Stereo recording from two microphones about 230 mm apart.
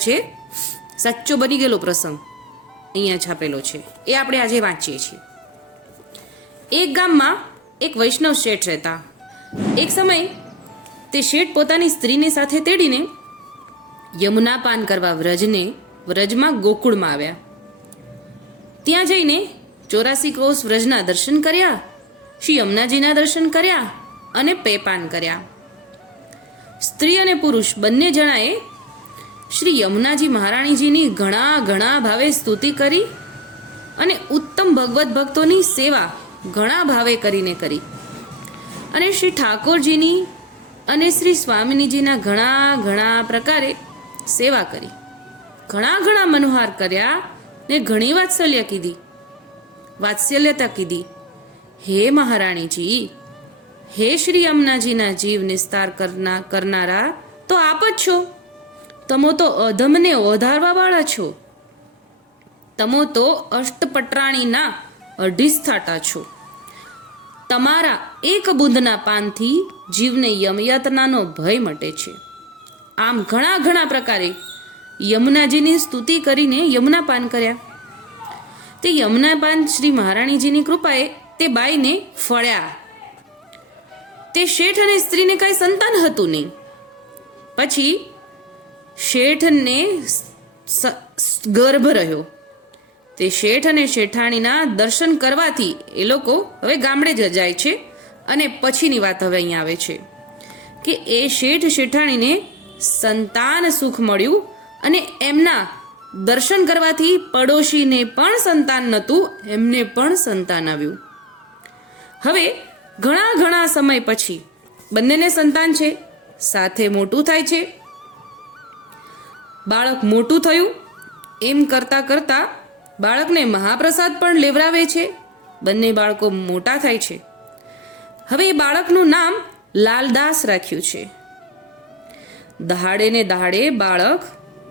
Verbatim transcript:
જે સાચો બની ગયેલો પ્રસંગ અહીંયા છાપેલો છે એ આપણે આજે વાંચીએ છીએ. એક ગામમાં એક વૈષ્ણવ શેઠ રહેતા. એક સમય તે શેઠ પોતાની સ્ત્રીને સાથે તેડીને યમુના પાન કરવા વ્રજને વ્રજમાં ગોકુળમાં આવ્યા. ત્યાં જઈને ચોરાસી કોસ વ્રજના દર્શન કર્યા, શ્રી યમુનાજીના દર્શન કર્યા અને પેપાન કર્યા. સ્ત્રી અને પુરુષ બંને જણાએ શ્રી યમુનાજી મહારાણીજીની ઘણા ઘણા ભાવે સ્તુતિ કરી અને ઉત્તમ ભગવત ભક્તોની સેવા ઘણા ભાવે કરીને કરી અને શ્રી ઠાકોરજીની અને શ્રી સ્વામિનીજીના ઘણા ઘણા પ્રકારે સેવા કરી, ઘણા ઘણા મનોહાર કર્યા ને ઘણી વાત્સલ્ય કીધી વાત્સલ્યતા કીધી. હે મહારાણીજી, હે શ્રી યમુનાજીના જીવ નિસ્તાર કરનાર કરનારા તો આપ જ છો. તમો તો અધમને ઓધારવા વાળા છો. તમો તો અષ્ટપટરાણીના અઢિસ્થાટા છો. તમારા એક બુંદના પાનથી જીવને યમયાતનાનો ભય મટે છે. આમ ઘણા ઘણા પ્રકારે યમુનાજીની સ્તુતિ કરીને યમુના પાન કર્યા. તે યમુના પાન શ્રી મહારાણીજીની કૃપાએ તે બાઈને ફળ્યા. તે શેઠ અને સ્ત્રીને કાંઈ સંતાન હતું નહીં. પછી શેઠને ગર્ભ રહ્યો. તે શેઠ અને શેઠાણીના દર્શન કરવાથી એ લોકો હવે ગામડે જ જાય છે અને પછીની વાત હવે અહીંયા આવે છે કે એ શેઠ શેઠાણીને સંતાન સુખ મળ્યું અને એમના દર્શન કરવાથી પડોશીને પણ સંતાન નહોતું, એમને પણ સંતાન આવ્યું. હવે ઘણા ઘણા સમય પછી બંનેને સંતાન છે, સાથે મોટું થાય છે. બાળક મોટું થયું એમ કરતાં કરતાં બાળકને મહાપ્રસાદ પણ લેવરાવે છે. બંને બાળકો મોટા થાય છે. હવે એ બાળકનું નામ લાલદાસ રાખ્યું છે. દહાડે ને દહાડે બાળક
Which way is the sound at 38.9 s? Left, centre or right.
Right.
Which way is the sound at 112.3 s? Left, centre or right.
Right.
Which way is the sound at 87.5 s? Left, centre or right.
Right.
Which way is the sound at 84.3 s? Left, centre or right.
Right.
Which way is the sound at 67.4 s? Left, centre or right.
Right.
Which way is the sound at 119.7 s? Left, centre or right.
Right.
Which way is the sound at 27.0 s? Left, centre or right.
Right.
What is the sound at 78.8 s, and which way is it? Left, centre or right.
A woman's voice, right.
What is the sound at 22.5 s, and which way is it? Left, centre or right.
A woman's voice, right.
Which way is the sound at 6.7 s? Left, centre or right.
Right.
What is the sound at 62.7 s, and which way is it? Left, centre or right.
A woman's voice, right.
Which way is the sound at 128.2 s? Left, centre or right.
Right.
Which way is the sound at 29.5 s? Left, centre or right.
Right.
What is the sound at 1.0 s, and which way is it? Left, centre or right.
Speech, right.